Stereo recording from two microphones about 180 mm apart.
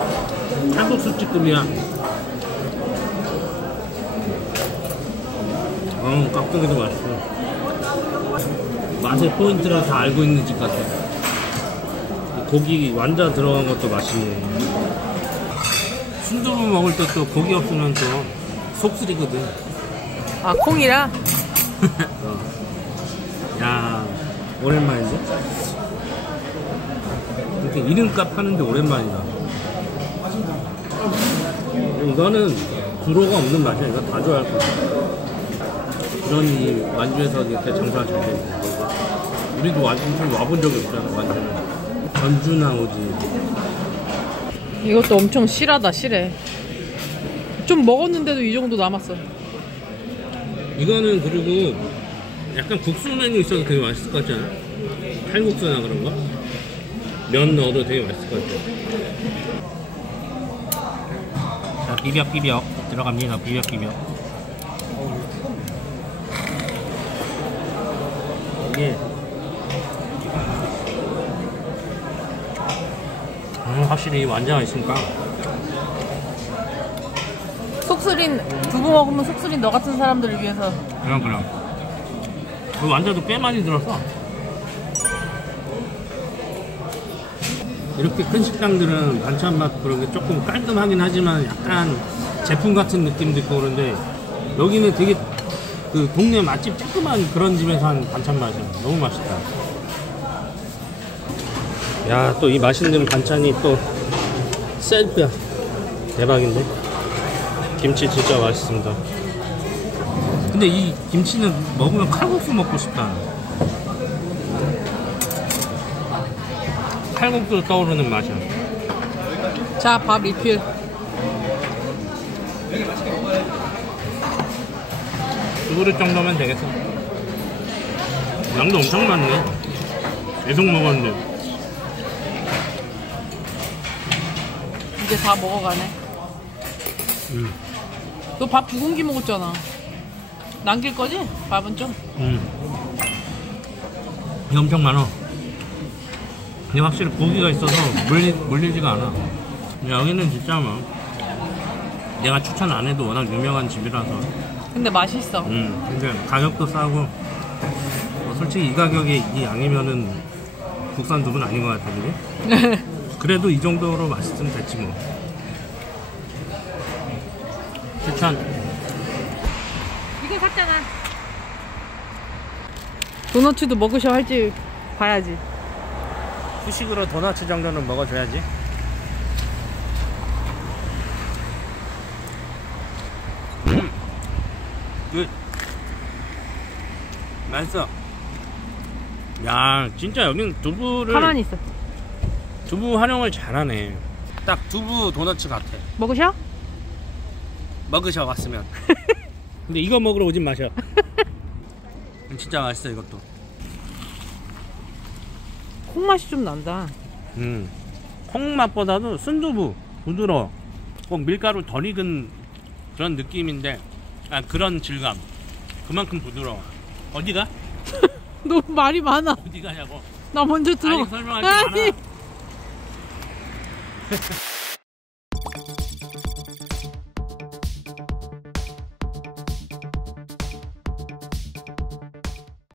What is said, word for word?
한국 수치급이야. 어, 깍두기도 맛있어. 맛의 포인트를 다 알고 있는 집 같아. 고기 완자 들어간 것도 맛있네. 순두부 먹을 때 또 고기 없으면 또 속쓰리거든. 아, 콩이라? 어. 야, 오랜만이지? 이렇게 이름값 하는데 오랜만이다. 이거는 불호가 없는 맛이야. 이거 다 좋아할 거야. 그런 이 만주에서 이렇게 장사가 잘 돼 있어. 우리도 완전 와본 적이 없잖아, 만주는. 전주 나오지. 이것도 엄청 실하다, 실해. 좀 먹었는데도 이 정도 남았어. 이거는 그리고 약간 국수 메뉴 있어도 되게 맛있을 것 같지 않아? 칼국수나 그런 거? 면 넣어도 되게 맛있을 것 같아. 자, 비벼비벼 들어갑니다. 비벼비벼. 이게 음, 확실히 완자가 있으니까. 속쓰린 두부 먹으면 속쓰린 너 같은 사람들을 위해서. 그럼 그럼. 그 완자도 꽤 많이 들었어. 이렇게 큰 식당들은 반찬 맛 그런 게 조금 깔끔하긴 하지만 약간 제품 같은 느낌도 있고 그런데 여기는 되게 그 동네 맛집 조그만 그런 집에서 한 반찬 맛이야. 너무 맛있다. 야, 또 이 맛있는 반찬이 또 셀프야. 대박인데? 김치 진짜 맛있습니다. 근데 이 김치는 먹으면 칼국수 먹고 싶다. 칼국수 떠오르는 맛이야. 자, 밥 리필. 두 그릇 정도면 되겠어. 양도 엄청 많네. 계속 먹었는데. 이제 다 먹어가네. 음. 너 밥 두 공기 먹었잖아. 남길 거지? 밥은 좀? 음. 이거 엄청 많아. 근데 확실히 고기가 있어서 물리, 물리지가 않아. 여기는 진짜 뭐 내가 추천 안 해도 워낙 유명한 집이라서. 근데 맛있어. 음. 근데 가격도 싸고. 뭐 솔직히 이 가격에 이 양이면은 국산 두부는 아닌 것 같아, 그지? 그래도 이 정도로 맛있으면 됐지 뭐. 추천. 이거 샀잖아. 도너츠도 먹으셔 할지 봐야지. 후식으로 도너츠 정도는 먹어줘야지. 음. 굿. 맛있어. 야, 진짜 여긴 두부를 가만히 있어. 두부 활용을 잘하네. 딱 두부 도너츠 같아. 먹으셔? 먹으셔 왔으면. 근데 이거 먹으러 오진 마셔. 진짜 맛있어 이것도. 콩 맛이 좀 난다. 음, 콩 맛보다도 순두부 부드러워. 꼭 밀가루 덜 익은 그런 느낌인데, 아 그런 질감. 그만큼 부드러워. 어디가? 너 말이 많아. 어디 가냐고. 나 먼저 들어. 아니 설명하지 마라.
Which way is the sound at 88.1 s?
10° right (ahead or behind).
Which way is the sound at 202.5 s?
10° right (ahead or behind).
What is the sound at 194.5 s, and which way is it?
Speech, 20° left (ahead or behind).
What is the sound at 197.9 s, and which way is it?
Speech, 20° left (ahead or behind).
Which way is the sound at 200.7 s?
15° left (ahead or behind).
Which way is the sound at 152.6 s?
5° right (ahead or behind).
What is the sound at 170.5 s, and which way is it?
Speech, 50° right (ahead or behind).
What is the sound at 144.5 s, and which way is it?
Speech, 5° right (ahead or behind).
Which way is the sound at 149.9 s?
5° left (ahead or behind).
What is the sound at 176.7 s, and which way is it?
Speech, 15° left (ahead or behind).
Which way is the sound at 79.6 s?
10° left (ahead or behind).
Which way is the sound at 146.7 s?
5° right (ahead or behind).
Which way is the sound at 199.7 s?
45° left (ahead or behind).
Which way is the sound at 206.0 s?
5° left (ahead or behind).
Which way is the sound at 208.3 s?
Centre (ahead or behind).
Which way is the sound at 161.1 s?
5° right (ahead or behind).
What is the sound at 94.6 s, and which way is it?
Speech, 5° right (ahead or behind).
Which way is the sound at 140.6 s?
5° left (ahead or behind).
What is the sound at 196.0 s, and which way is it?
Speech, 5° left (ahead or behind).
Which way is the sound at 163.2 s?
Centre (ahead or behind).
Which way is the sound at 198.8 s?
5° left (ahead or behind).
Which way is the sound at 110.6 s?
Centre (ahead or behind).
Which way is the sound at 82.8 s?
Centre (ahead or behind).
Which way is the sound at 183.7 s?
Centre (ahead or behind).